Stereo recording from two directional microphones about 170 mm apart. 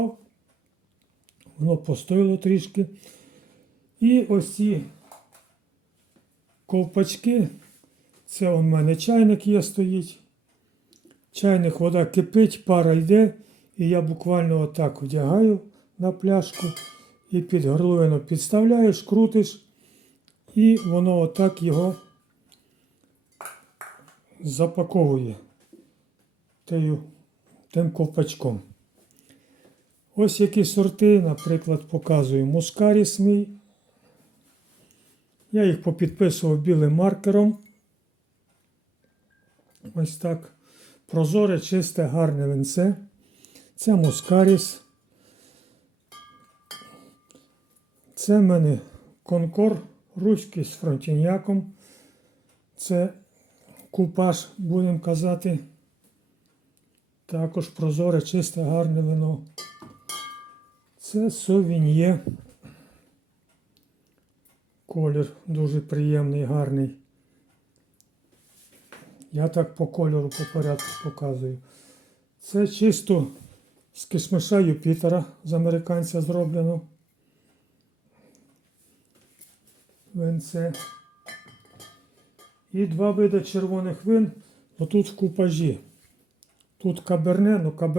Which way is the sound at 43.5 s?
40° right (ahead or behind).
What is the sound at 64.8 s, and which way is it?
Speech, 5° right (ahead or behind).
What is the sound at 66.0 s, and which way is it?
A man's voice, 5° right (ahead or behind).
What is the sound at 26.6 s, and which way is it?
Speech, 25° right (ahead or behind).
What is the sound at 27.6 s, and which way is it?
Speech, 35° right (ahead or behind).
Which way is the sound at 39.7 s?
5° right (ahead or behind).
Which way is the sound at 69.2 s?
35° right (ahead or behind).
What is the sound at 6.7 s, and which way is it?
Speech, 50° right (ahead or behind).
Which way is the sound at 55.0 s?
50° right (ahead or behind).